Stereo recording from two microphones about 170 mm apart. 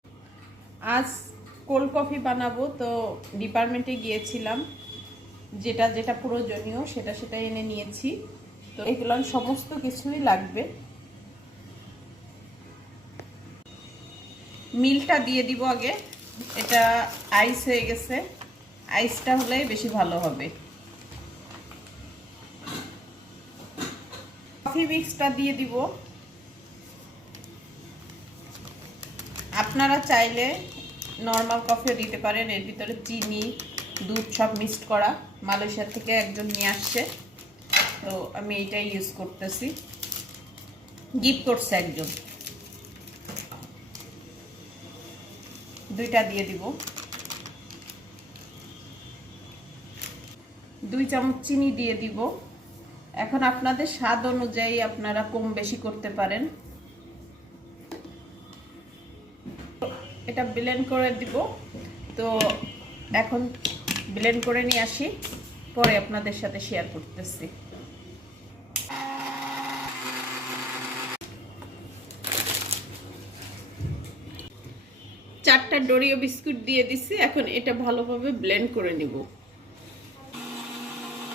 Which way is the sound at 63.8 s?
5° right (ahead or behind).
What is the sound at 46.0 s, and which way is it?
A woman's voice, 5° right (ahead or behind).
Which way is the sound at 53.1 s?
5° right (ahead or behind).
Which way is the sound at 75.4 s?
80° right.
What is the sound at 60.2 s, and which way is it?
Speech, 10° right (ahead or behind).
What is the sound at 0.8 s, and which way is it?
A woman's voice, 10° right (ahead or behind).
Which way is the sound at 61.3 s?
5° right (ahead or behind).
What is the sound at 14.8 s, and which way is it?
A woman's voice, centre (ahead or behind).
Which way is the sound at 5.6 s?
5° right (ahead or behind).